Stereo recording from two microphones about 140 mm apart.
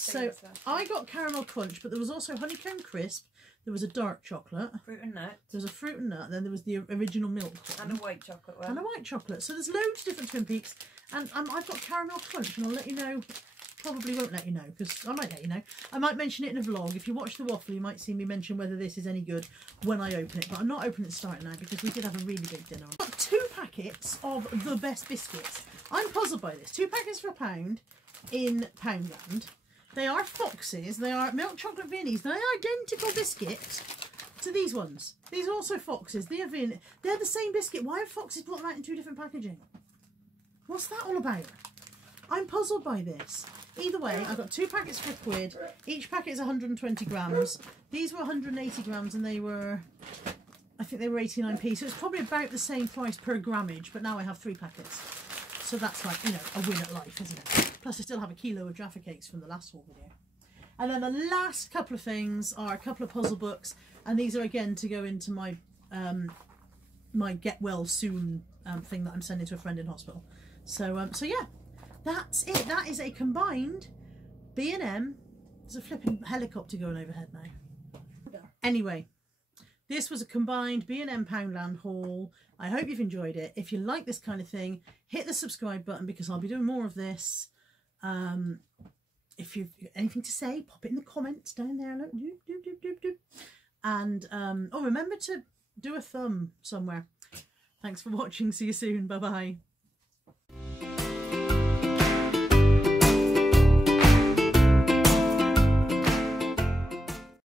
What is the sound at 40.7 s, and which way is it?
Speech, 10° right (ahead or behind).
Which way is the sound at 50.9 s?
5° right (ahead or behind).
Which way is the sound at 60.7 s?
10° right (ahead or behind).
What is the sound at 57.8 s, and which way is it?
Speech, 5° left (ahead or behind).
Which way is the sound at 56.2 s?
10° right (ahead or behind).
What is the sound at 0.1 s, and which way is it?
Speech, 10° right (ahead or behind).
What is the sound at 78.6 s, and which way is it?
Speech, centre (ahead or behind).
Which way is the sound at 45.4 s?
5° right (ahead or behind).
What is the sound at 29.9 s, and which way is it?
Speech, 5° right (ahead or behind).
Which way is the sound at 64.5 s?
5° left (ahead or behind).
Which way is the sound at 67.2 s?
Centre (ahead or behind).